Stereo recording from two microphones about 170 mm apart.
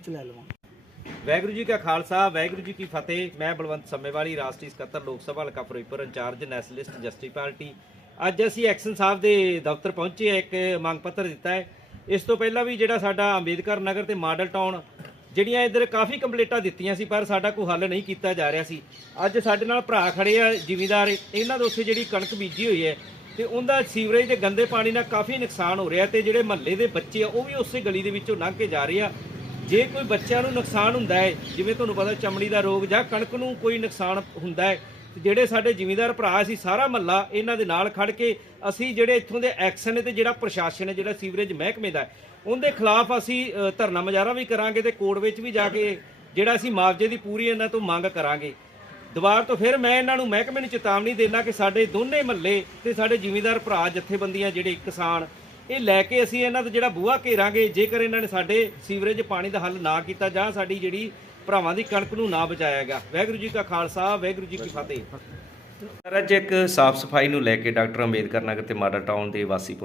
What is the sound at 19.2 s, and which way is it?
Speech, 40° right (ahead or behind).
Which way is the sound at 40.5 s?
40° right (ahead or behind).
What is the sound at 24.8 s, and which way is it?
Speech, 35° right (ahead or behind).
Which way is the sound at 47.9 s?
35° right (ahead or behind).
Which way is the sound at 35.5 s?
35° right (ahead or behind).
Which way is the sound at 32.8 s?
40° right (ahead or behind).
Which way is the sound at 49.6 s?
35° right (ahead or behind).